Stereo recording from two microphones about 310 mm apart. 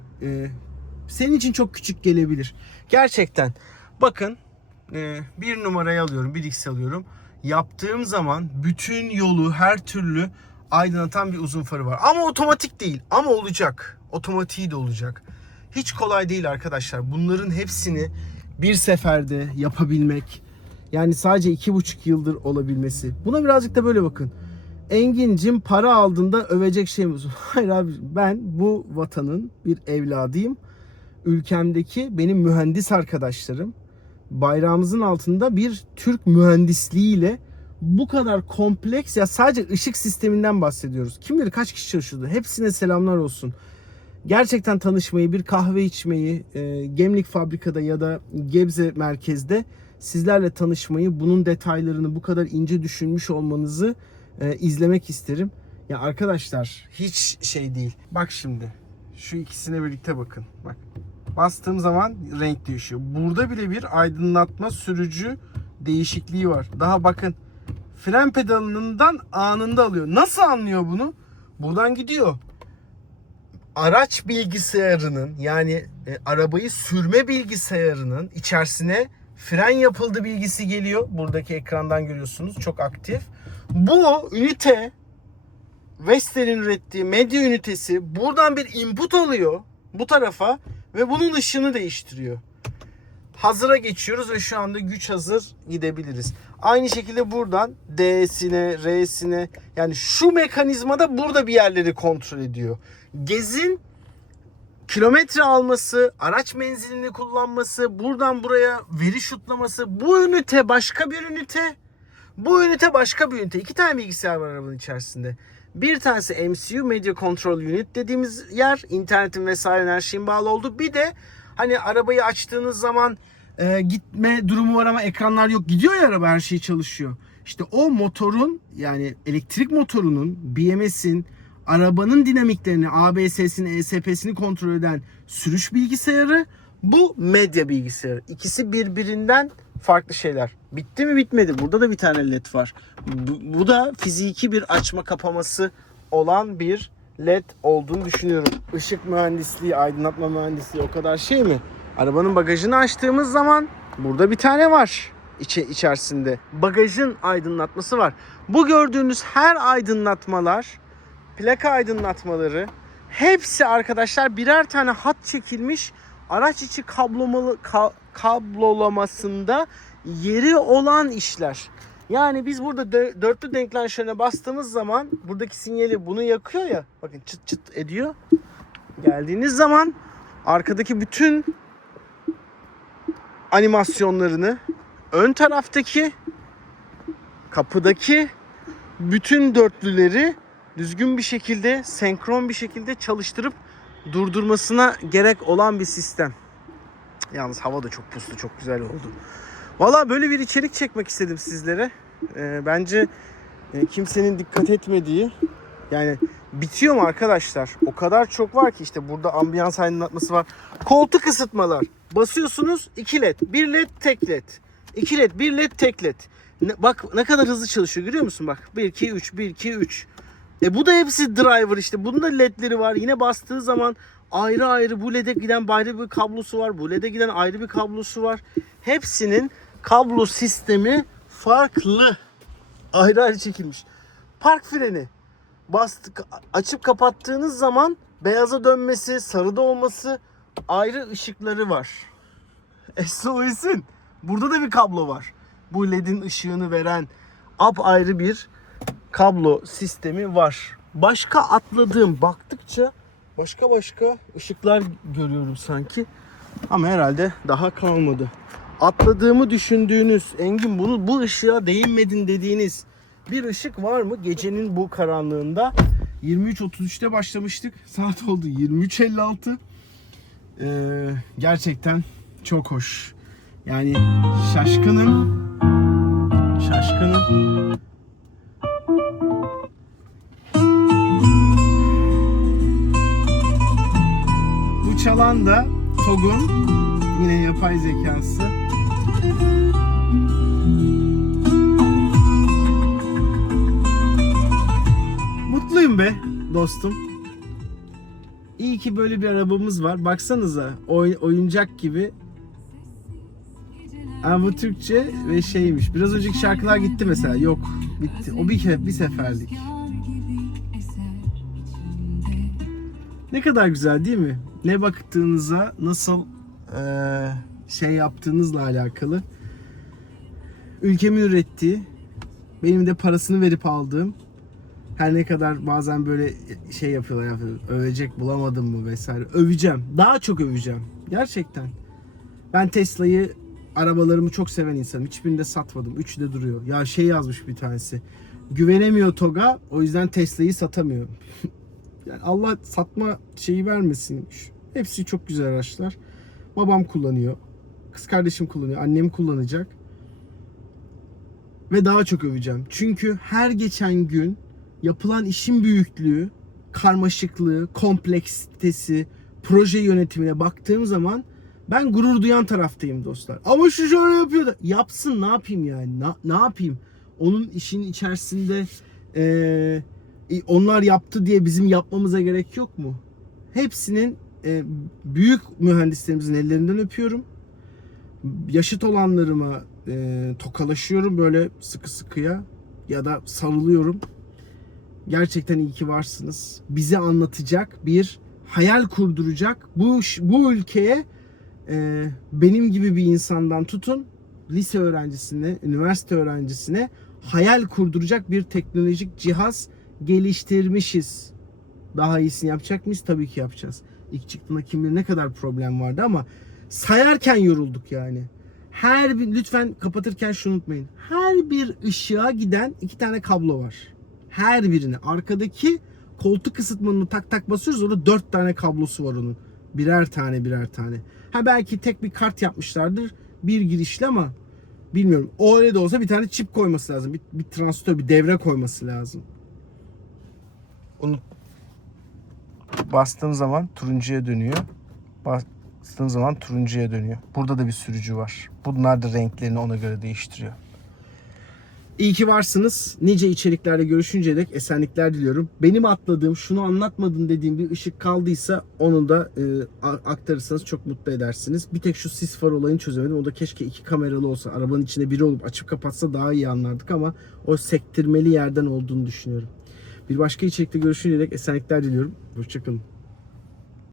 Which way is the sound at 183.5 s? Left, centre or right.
Centre.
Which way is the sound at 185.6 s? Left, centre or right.
Centre.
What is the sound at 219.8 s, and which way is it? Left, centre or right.
A man's voice, centre.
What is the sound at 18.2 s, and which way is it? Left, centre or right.
A man's voice, right.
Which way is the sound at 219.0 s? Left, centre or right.
Left.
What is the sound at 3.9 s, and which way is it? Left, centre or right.
Speech, centre.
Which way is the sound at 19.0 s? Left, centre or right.
Centre.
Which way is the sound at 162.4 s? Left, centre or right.
Centre.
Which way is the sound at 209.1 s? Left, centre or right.
Centre.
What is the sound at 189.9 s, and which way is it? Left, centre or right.
A man's voice, centre.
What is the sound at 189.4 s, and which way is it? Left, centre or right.
Speech, centre.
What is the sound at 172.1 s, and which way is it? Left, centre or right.
Speech, centre.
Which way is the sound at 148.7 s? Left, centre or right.
Centre.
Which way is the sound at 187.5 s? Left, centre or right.
Centre.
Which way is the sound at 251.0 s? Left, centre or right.
Centre.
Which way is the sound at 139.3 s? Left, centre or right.
Centre.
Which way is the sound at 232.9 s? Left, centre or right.
Centre.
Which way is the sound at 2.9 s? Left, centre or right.
Right.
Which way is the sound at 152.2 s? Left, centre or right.
Centre.